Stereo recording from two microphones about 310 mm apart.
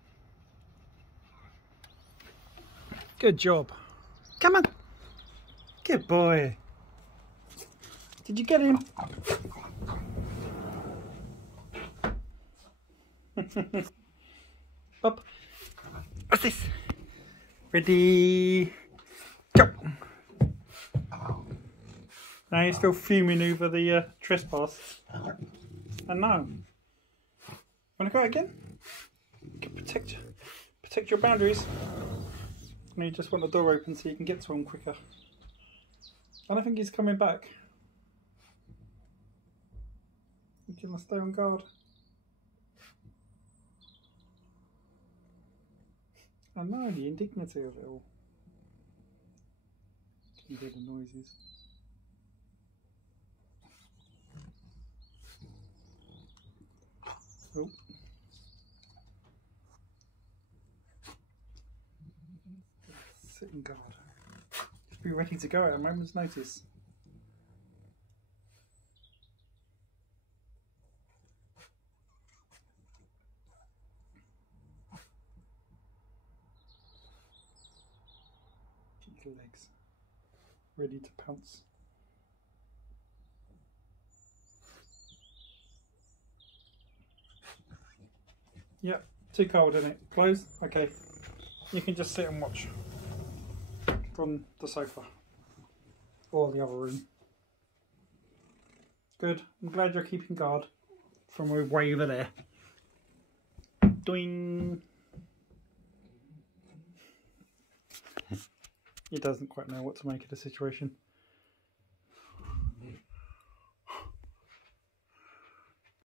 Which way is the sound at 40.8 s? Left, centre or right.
Centre.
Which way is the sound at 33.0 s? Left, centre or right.
Right.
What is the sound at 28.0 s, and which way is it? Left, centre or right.
Speech, right.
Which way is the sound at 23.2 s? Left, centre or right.
Centre.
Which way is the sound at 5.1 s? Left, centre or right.
Centre.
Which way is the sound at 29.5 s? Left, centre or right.
Right.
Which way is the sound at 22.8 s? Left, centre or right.
Centre.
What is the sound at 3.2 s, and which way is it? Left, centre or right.
Speech, centre.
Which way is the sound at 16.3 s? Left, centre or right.
Centre.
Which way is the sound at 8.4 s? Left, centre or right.
Right.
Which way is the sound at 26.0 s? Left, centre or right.
Centre.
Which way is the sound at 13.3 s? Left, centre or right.
Centre.